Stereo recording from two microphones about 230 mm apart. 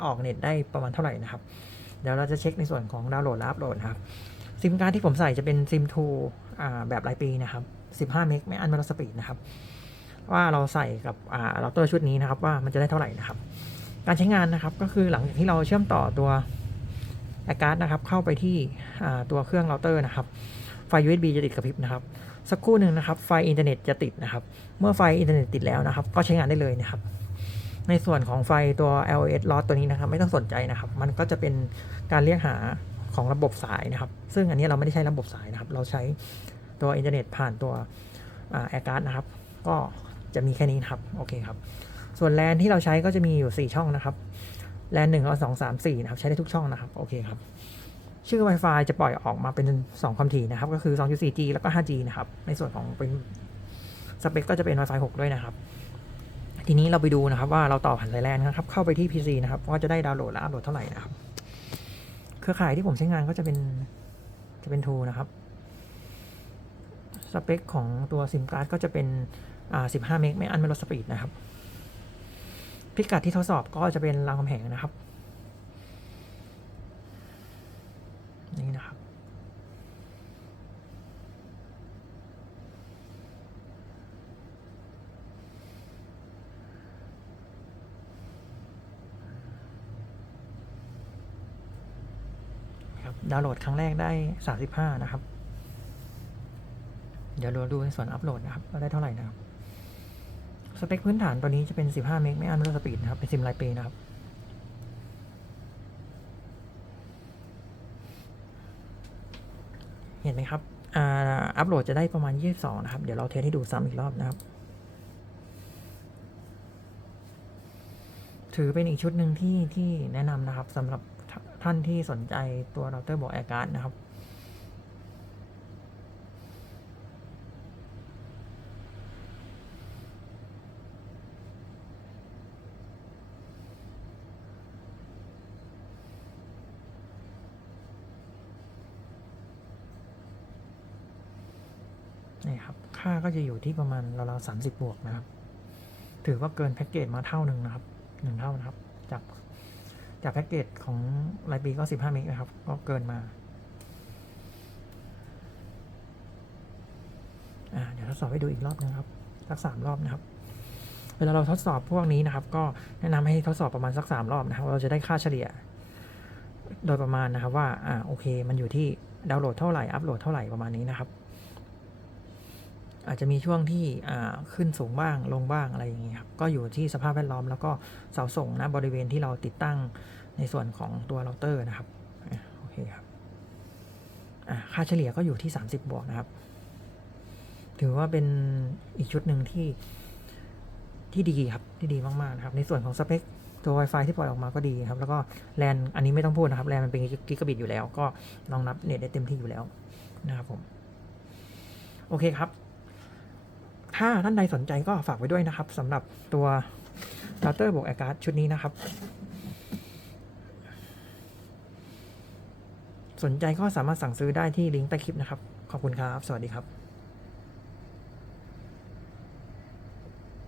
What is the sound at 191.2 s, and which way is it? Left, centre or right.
A man's voice, centre.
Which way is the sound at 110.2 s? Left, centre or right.
Centre.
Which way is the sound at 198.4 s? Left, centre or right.
Centre.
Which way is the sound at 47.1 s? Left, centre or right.
Left.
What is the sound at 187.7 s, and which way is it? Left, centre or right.
Speech, centre.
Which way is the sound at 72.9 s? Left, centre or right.
Centre.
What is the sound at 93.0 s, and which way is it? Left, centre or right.
Speech, centre.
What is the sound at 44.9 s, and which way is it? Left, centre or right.
Speech, centre.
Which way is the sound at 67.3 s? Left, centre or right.
Centre.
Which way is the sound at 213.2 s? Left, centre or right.
Centre.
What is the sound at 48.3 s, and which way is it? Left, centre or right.
Speech, centre.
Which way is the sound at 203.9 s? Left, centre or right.
Centre.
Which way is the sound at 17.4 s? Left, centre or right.
Centre.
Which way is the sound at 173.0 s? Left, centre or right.
Centre.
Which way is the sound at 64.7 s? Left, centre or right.
Centre.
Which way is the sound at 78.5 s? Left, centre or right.
Centre.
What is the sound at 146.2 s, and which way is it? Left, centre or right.
Speech, centre.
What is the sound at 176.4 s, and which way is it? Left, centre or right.
A man's voice, centre.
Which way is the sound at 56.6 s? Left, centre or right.
Centre.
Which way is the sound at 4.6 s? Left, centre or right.
Centre.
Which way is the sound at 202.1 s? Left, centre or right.
Centre.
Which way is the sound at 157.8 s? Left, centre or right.
Centre.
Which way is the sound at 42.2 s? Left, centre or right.
Centre.